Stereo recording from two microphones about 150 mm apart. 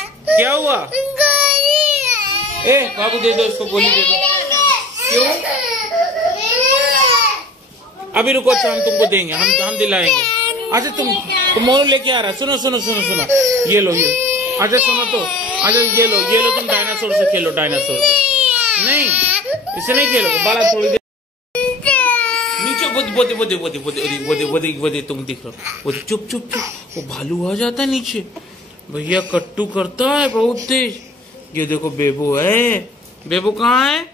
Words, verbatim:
क्या हुआ? ए बाबू दे दो इसको, गोली दे दो। क्यों? अभी रुको, अच्छा हम तुमको देंगे, हम हम दिलाएंगे। अच्छा तुम तुम मोनू लेके आ रहा है। सुनो सुनो सुनो सुनो, ये लो ये। अच्छा सुनो तो, अच्छा ये लो ये लो, तुम डायनासोर से खेलो, डायनासोर से। नहीं इसे नहीं खेलोगे, बाला थोड़ी देर नीचे वो वो वो वो वो वो वो वो तुम दिख रहे हो, वो चुप चुप चुप, वो भालू आ जाता है नीचे। भैया कट्टू करता है बहुत तेज। ये देखो बेबू है, बेबू कहाँ है?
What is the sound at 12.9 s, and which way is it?
Speech, 15° right (ahead or behind).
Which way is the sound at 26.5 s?
20° right (ahead or behind).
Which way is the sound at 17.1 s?
5° right (ahead or behind).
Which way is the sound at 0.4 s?
15° right (ahead or behind).